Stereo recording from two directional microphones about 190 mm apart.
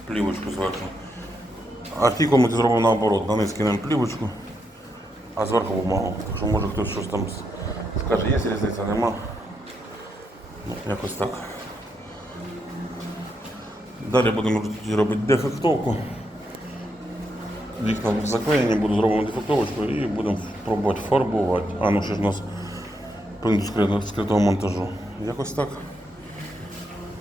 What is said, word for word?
плівочку зверху. А ті, кому ти зробив наоборот, на низ кинемо плівочку, а зверху бумагу. Так що може хтось щось там скаже, є різниця, нема. Ну, якось так. Далі будемо робити дефектовку. Вікна заклеєні, буду зробити дефектовочку і будемо пробувати фарбувати. А ну ще ж у нас принцип скритого монтажу. Якось так.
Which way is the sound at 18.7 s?
10° right (ahead or behind).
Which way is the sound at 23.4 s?
20° left (ahead or behind).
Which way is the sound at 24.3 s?
15° right (ahead or behind).